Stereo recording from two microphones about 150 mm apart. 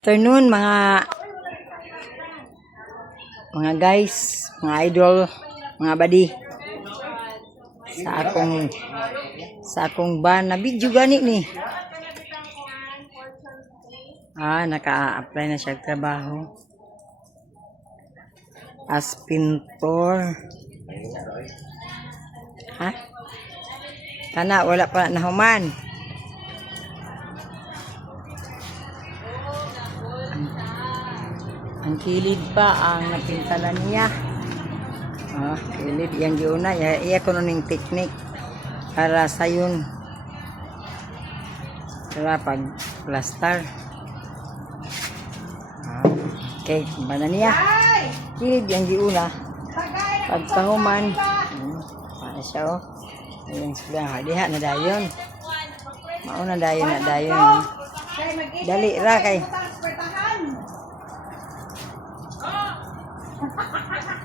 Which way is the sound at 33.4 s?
20° right (ahead or behind).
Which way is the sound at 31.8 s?
35° right (ahead or behind).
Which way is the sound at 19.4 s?
5° right (ahead or behind).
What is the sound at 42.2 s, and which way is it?
Speech, 5° right (ahead or behind).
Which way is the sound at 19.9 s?
15° right (ahead or behind).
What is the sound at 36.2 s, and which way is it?
Speech, 5° right (ahead or behind).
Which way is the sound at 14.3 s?
5° right (ahead or behind).